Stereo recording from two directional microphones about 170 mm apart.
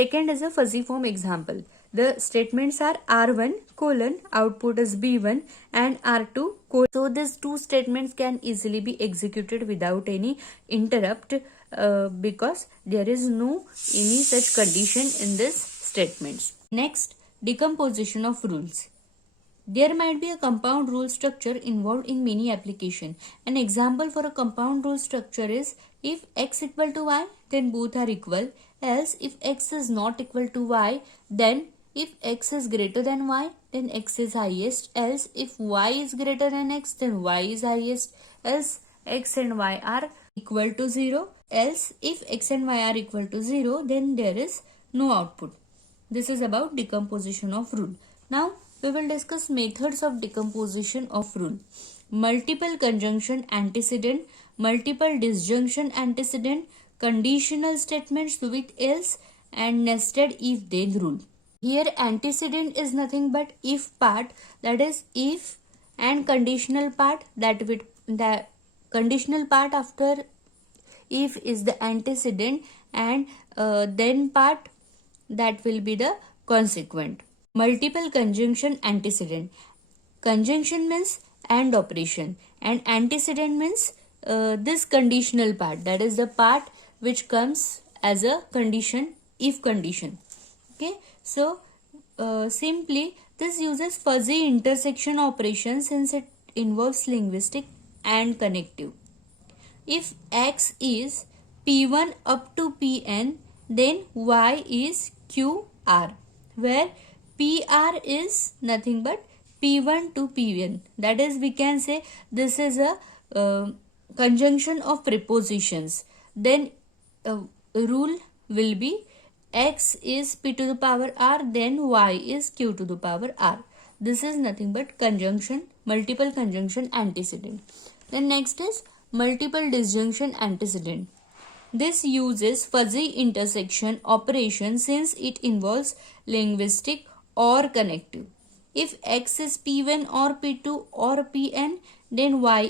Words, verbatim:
Second is a fuzzy form example. The statements are R one colon output is B one and R two colon. So these two statements can easily be executed without any interrupt uh, because there is no any such condition in these statements. Next, decomposition of rules. There might be a compound rule structure involved in many applications. An example for a compound rule structure is if x equal to y, then both are equal. Else, if x is not equal to y, then if x is greater than y, then x is highest. Else, if y is greater than x, then y is highest. Else, x and y are equal to zero. Else, if x and y are equal to zero, then there is no output. This is about decomposition of rule. Now, we will discuss methods of decomposition of rule. Multiple conjunction antecedent, multiple disjunction antecedent, conditional statements with else, and nested if then rule. Here antecedent is nothing but if part, that is if, and conditional part, that with the conditional part after if is the antecedent, and uh, then part that will be the consequent. Multiple conjunction antecedent. Conjunction means and operation, and antecedent means uh, this conditional part, that is the part which comes as a condition, if condition. Okay, so uh, simply this uses fuzzy intersection operation since it involves linguistic and connective. If x is p one up to pn, then y is qr, where pr is nothing but p one to p n. That is, we can say this is a uh, conjunction of prepositions. Then uh, rule will be x is p to the power r, then y is q to the power r. This is nothing but conjunction, multiple conjunction antecedent. Then next is multiple disjunction antecedent. This uses fuzzy intersection operation since it involves linguistic or connective. If x is p one or p two or pn, then y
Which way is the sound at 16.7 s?
30° right (ahead or behind).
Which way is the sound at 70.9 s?
15° right (ahead or behind).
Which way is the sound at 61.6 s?
20° right (ahead or behind).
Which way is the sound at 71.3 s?
15° right (ahead or behind).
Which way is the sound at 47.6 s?
30° right (ahead or behind).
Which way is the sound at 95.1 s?
30° right (ahead or behind).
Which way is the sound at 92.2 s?
35° right (ahead or behind).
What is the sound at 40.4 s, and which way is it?
A woman's voice, 30° right (ahead or behind).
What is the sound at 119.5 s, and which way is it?
Speech, 30° right (ahead or behind).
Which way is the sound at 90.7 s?
35° right (ahead or behind).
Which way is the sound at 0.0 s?
15° right (ahead or behind).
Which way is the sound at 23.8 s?
30° right (ahead or behind).